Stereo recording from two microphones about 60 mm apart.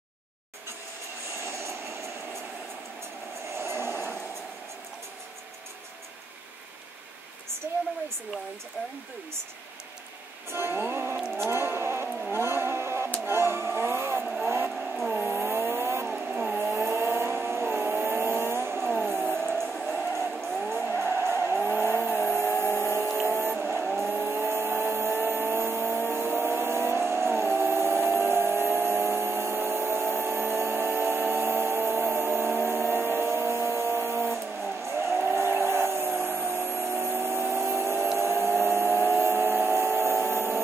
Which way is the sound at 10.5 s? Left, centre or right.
Right.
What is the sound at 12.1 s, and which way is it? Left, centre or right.
Vehicle, right.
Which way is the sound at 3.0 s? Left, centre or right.
Right.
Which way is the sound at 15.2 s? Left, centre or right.
Right.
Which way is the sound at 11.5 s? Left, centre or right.
Right.